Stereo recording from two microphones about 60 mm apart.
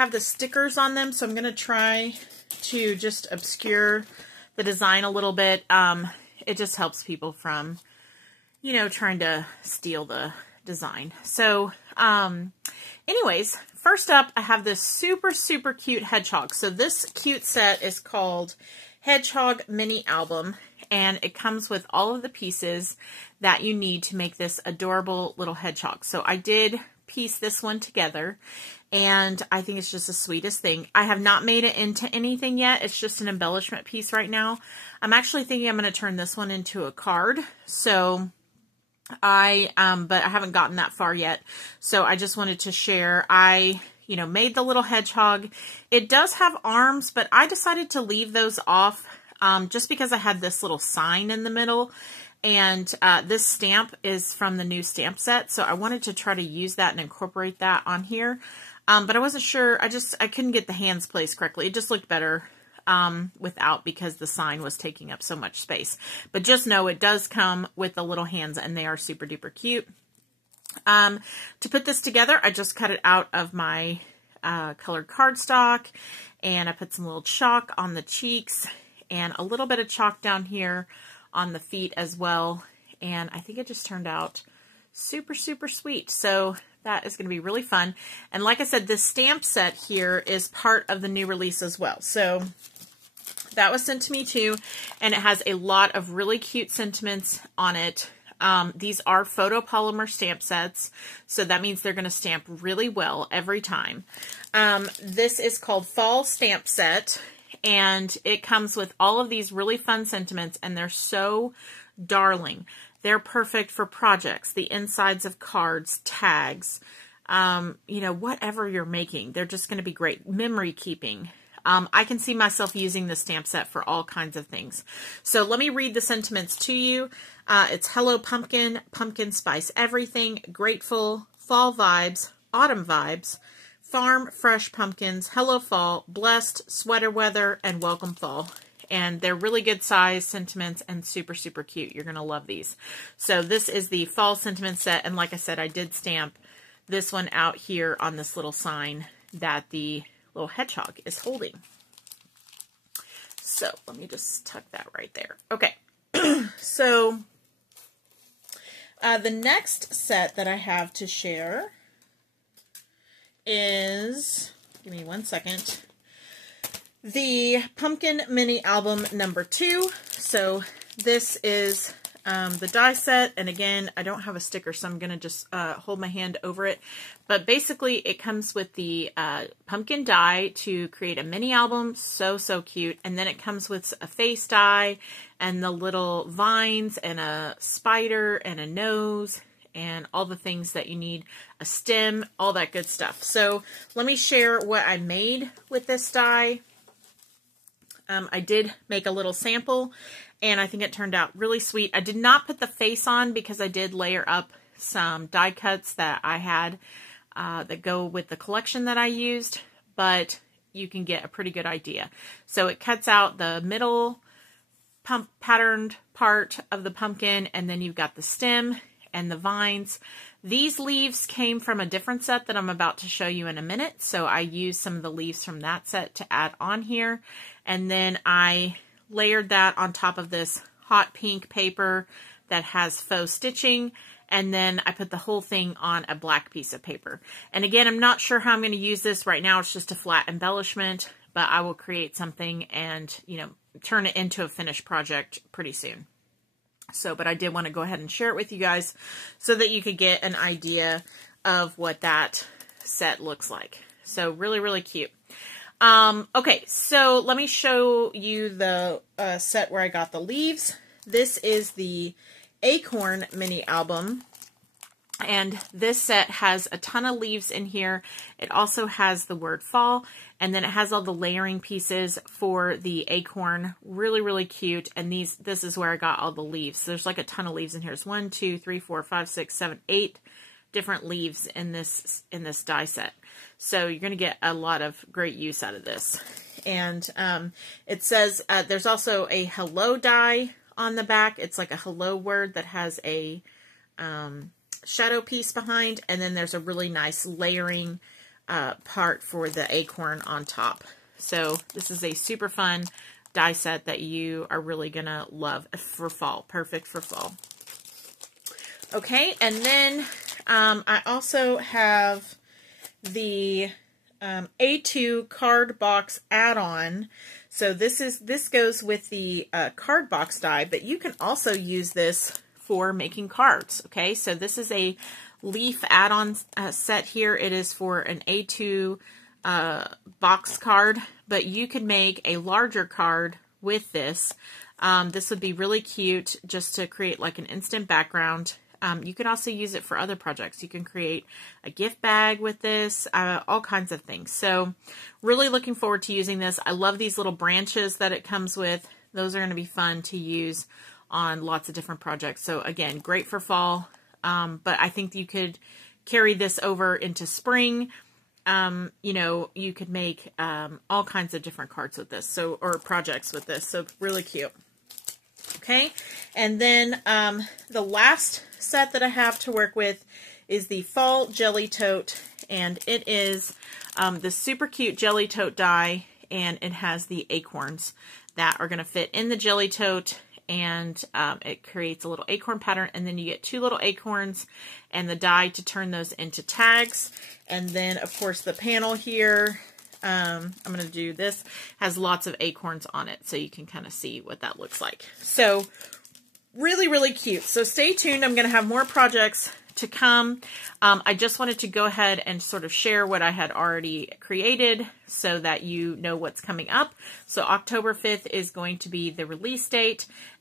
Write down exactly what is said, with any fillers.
have the stickers on them, so I'm going to try to just obscure the design a little bit. Um, it just helps people from, you know, trying to steal the design. So, um, anyways, first up, I have this super, super cute hedgehog. So this cute set is called Hedgehog Mini Album, and it comes with all of the pieces that you need to make this adorable little hedgehog. So I did piece this one together, and I think it's just the sweetest thing. I have not made it into anything yet. It's just an embellishment piece right now. I'm actually thinking I'm going to turn this one into a card. So I, um, but I haven't gotten that far yet. So I just wanted to share. I, you know, made the little hedgehog. It does have arms, but I decided to leave those off, um, just because I had this little sign in the middle. And uh, this stamp is from the new stamp set, so I wanted to try to use that and incorporate that on here. Um, but I wasn't sure. I just, I couldn't get the hands placed correctly. It just looked better um, without, because the sign was taking up so much space. But just know it does come with the little hands, and they are super duper cute. Um, to put this together, I just cut it out of my uh, colored cardstock, and I put some little chalk on the cheeks and a little bit of chalk down here on the feet as well. And I think it just turned out super, super sweet. So that is going to be really fun. And like I said, this stamp set here is part of the new release as well. So that was sent to me too. And it has a lot of really cute sentiments on it. Um, these are photopolymer stamp sets, so that means they're going to stamp really well every time. Um, this is called Fall Stamp Set, and it comes with all of these really fun sentiments, and they're so darling. They're perfect for projects, the insides of cards, tags, um, you know, whatever you're making. They're just going to be great. Memory keeping. Um, I can see myself using the stamp set for all kinds of things. So let me read the sentiments to you. Uh, it's Hello Pumpkin, Pumpkin Spice Everything, Grateful, Fall Vibes, Autumn Vibes, Farm Fresh Pumpkins, Hello Fall, Blessed, Sweater Weather, and Welcome Fall. And they're really good size sentiments and super, super cute. You're going to love these. So this is the Fall Sentiment Set. And like I said, I did stamp this one out here on this little sign that the little hedgehog is holding. So let me just tuck that right there. Okay. So uh, the next set that I have to share is, give me one second, the Pumpkin Mini Album number two. So this is um, the die set, and again, I don't have a sticker, so I'm going to just uh, hold my hand over it. But basically, it comes with the uh, pumpkin die to create a mini album. So, so cute. And then it comes with a face die and the little vines and a spider and a nose and all the things that you need, a stem, all that good stuff. So let me share what I made with this die. Um, I did make a little sample, and I think it turned out really sweet. I did not put the face on because I did layer up some die cuts that I had uh, that go with the collection that I used, but you can get a pretty good idea. So it cuts out the middle pump patterned part of the pumpkin, and then you've got the stem and the vines. These leaves came from a different set that I'm about to show you in a minute, so I used some of the leaves from that set to add on here, and then I layered that on top of this hot pink paper that has faux stitching, and then I put the whole thing on a black piece of paper. And again, I'm not sure how I'm going to use this right now. It's just a flat embellishment, but I will create something and, you know, turn it into a finished project pretty soon. So, but I did want to go ahead and share it with you guys so that you could get an idea of what that set looks like. So really, really cute. Um, okay, so let me show you the uh, set where I got the leaves. This is the Acorn mini album, and this set has a ton of leaves in here. It also has the word fall, and then it has all the layering pieces for the acorn. Really, really cute. And these, this is where I got all the leaves. So there's like a ton of leaves in here. There's one, two, three, four, five, six, seven, eight different leaves in this in this die set. So you're going to get a lot of great use out of this. And um, it says uh, there's also a hello die on the back. It's like a hello word that has a um, shadow piece behind, and then there's a really nice layering uh, part for the acorn on top. So this is a super fun die set that you are really gonna love for fall. Perfect for fall. Okay, and then um, I also have the um, A two card box add-on. So this is this goes with the uh, card box die, but you can also use this for making cards. Okay, so this is a leaf add-on uh, set here. It is for an A two uh, box card, but you can make a larger card with this. Um, this would be really cute just to create like an instant background. Um, you can also use it for other projects. You can create a gift bag with this, uh, all kinds of things. So really looking forward to using this. I love these little branches that it comes with. Those are going to be fun to use on lots of different projects. So again, great for fall, um, but I think you could carry this over into spring. Um, you know, you could make um, all kinds of different cards with this, so or projects with this. So really cute. Okay, and then um, the last set that I have to work with is the Fall Jelly Tote, and it is um, the super cute Jelly Tote die, and it has the acorns that are going to fit in the Jelly Tote, and um, it creates a little acorn pattern, and then you get two little acorns and the die to turn those into tags. And then, of course, the panel here, um, I'm going to do this, has lots of acorns on it, so you can kind of see what that looks like. So really, really cute. So stay tuned. I'm going to have more projects to come. Um, I just wanted to go ahead and sort of share what I had already created so that you know what's coming up. So October fifth is going to be the release date.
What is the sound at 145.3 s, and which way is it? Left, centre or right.
Speech, left.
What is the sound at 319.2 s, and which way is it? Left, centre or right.
A woman's voice, left.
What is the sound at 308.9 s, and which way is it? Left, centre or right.
Speech, left.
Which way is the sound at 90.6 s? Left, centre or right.
Left.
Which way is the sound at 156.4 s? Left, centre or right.
Left.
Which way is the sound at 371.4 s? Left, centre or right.
Left.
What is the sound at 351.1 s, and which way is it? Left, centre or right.
Speech, left.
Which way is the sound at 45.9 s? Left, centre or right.
Left.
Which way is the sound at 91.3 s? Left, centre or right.
Left.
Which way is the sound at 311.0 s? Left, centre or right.
Left.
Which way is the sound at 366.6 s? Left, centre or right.
Left.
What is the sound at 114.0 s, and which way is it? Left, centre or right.
A woman's voice, left.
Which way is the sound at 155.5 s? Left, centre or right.
Left.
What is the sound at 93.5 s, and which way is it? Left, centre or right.
Speech, left.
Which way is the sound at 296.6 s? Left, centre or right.
Left.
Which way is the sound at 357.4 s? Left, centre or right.
Left.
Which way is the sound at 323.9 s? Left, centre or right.
Left.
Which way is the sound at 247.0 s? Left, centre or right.
Left.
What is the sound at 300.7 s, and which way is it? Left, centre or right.
Speech, left.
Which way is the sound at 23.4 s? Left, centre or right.
Left.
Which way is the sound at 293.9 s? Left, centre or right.
Left.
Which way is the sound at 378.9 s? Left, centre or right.
Left.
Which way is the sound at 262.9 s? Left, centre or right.
Left.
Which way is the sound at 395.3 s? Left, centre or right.
Left.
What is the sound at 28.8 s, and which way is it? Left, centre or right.
A woman's voice, left.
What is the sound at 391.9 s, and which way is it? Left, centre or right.
Speech, centre.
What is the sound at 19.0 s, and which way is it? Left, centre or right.
Speech, left.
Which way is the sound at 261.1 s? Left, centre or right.
Left.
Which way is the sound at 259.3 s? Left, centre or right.
Left.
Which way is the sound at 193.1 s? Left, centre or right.
Left.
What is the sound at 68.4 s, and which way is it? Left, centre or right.
A woman's voice, left.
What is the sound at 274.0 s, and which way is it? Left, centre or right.
Speech, left.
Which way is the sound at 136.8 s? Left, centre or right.
Left.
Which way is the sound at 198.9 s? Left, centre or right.
Centre.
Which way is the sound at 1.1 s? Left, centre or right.
Left.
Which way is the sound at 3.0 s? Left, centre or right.
Left.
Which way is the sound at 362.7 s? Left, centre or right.
Left.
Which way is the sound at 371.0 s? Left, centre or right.
Left.